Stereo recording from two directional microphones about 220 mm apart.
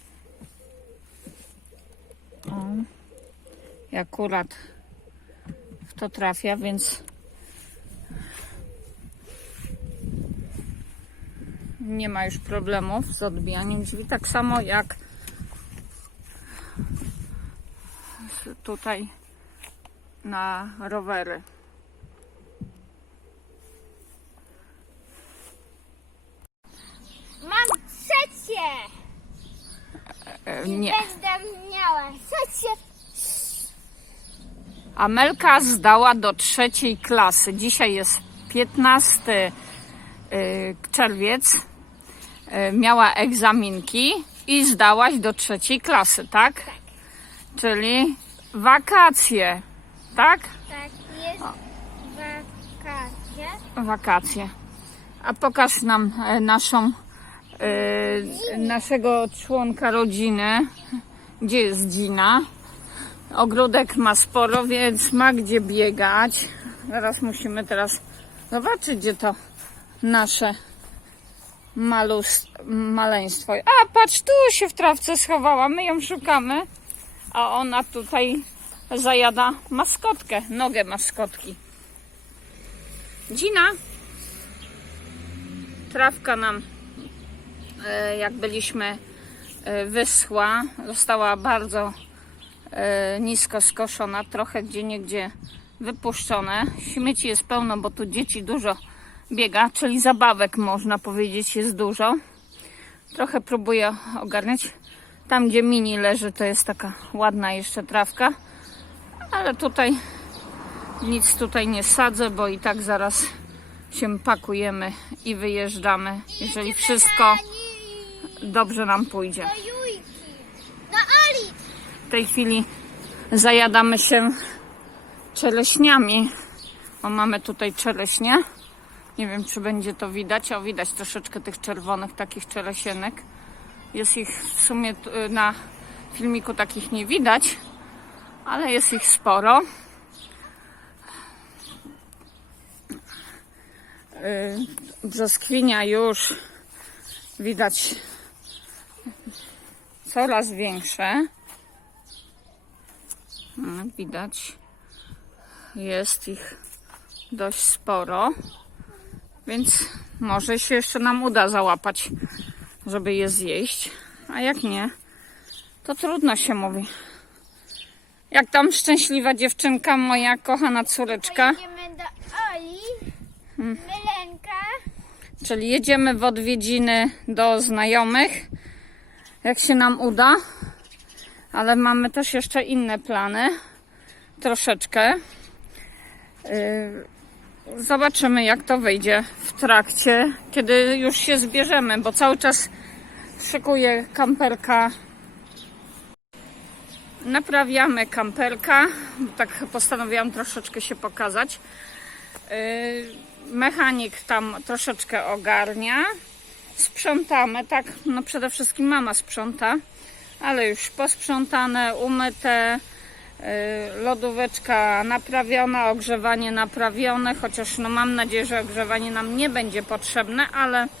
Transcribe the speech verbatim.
O, i akurat w to trafia, więc nie ma już problemów z odbijaniem drzwi. Tak samo jak tutaj na rowery. Mam trzecie! Nie. Będę miała trzecie. Amelka zdała do trzeciej klasy. Dzisiaj jest piętnasty czerwiec. Miała egzaminki i zdałaś do trzeciej klasy, tak? Tak. Czyli wakacje, tak? Tak, jest wakacje. Wakacje. A pokaż nam naszą, e, naszego członka rodziny. Gdzie jest Gina? Ogródek ma sporo, więc ma gdzie biegać. Zaraz musimy teraz zobaczyć, gdzie to nasze malus, maleństwo. A, patrz, tu się w trawce schowała, my ją szukamy. A ona tutaj zajada maskotkę, nogę maskotki. Gina. Trawka nam, jak byliśmy, wyschła. Została bardzo nisko skoszona, trochę gdzieniegdzie wypuszczone. Śmieci jest pełno, bo tu dzieci dużo biega, czyli zabawek, można powiedzieć, jest dużo. Trochę próbuję ogarniać. Tam, gdzie Mini leży, to jest taka ładna jeszcze trawka, ale tutaj nic tutaj nie sadzę, bo i tak zaraz się pakujemy i wyjeżdżamy, jeżeli wszystko dobrze nam pójdzie. W tej chwili zajadamy się czeleśniami, bo mamy tutaj czeleśnie. Nie wiem, czy będzie to widać. O, widać troszeczkę tych czerwonych takich czelesienek. Jest ich w sumie na filmiku takich nie widać, ale jest ich sporo. Brzoskwinia już widać coraz większe. Widać, jest ich dość sporo, więc może się jeszcze nam uda załapać, żeby je zjeść, a jak nie, to trudno się mówi. Jak tam szczęśliwa dziewczynka, moja kochana córeczka? Jedziemy do Oli, hmm. Milenka. Czyli jedziemy w odwiedziny do znajomych, jak się nam uda, ale mamy też jeszcze inne plany, troszeczkę. Zobaczymy, jak to wyjdzie w trakcie, kiedy już się zbierzemy, bo cały czas szykuję kamperka. Naprawiamy kamperka, bo tak postanowiłam troszeczkę się pokazać. Mechanik tam troszeczkę ogarnia. Sprzątamy, tak, no przede wszystkim mama sprząta, ale już posprzątane, umyte. Lodóweczka naprawiona, ogrzewanie naprawione, chociaż no mam nadzieję, że ogrzewanie nam nie będzie potrzebne, ale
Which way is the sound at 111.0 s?
Centre (ahead or behind).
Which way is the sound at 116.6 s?
Centre (ahead or behind).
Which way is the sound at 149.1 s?
20° left (ahead or behind).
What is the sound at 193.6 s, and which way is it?
A woman's voice, 15° left (ahead or behind).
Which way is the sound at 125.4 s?
20° left (ahead or behind).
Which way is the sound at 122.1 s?
10° left (ahead or behind).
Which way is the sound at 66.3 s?
10° left (ahead or behind).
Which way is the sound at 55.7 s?
15° left (ahead or behind).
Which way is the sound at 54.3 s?
Centre (ahead or behind).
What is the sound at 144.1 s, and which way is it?
Speech, 10° left (ahead or behind).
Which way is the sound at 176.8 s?
Centre (ahead or behind).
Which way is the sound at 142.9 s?
10° left (ahead or behind).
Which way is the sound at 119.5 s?
45° right (ahead or behind).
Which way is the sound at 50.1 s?
5° left (ahead or behind).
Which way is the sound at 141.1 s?
5° left (ahead or behind).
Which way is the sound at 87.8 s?
Centre (ahead or behind).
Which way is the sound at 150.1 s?
5° left (ahead or behind).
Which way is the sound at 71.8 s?
15° left (ahead or behind).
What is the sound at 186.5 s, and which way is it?
A woman's voice, 15° left (ahead or behind).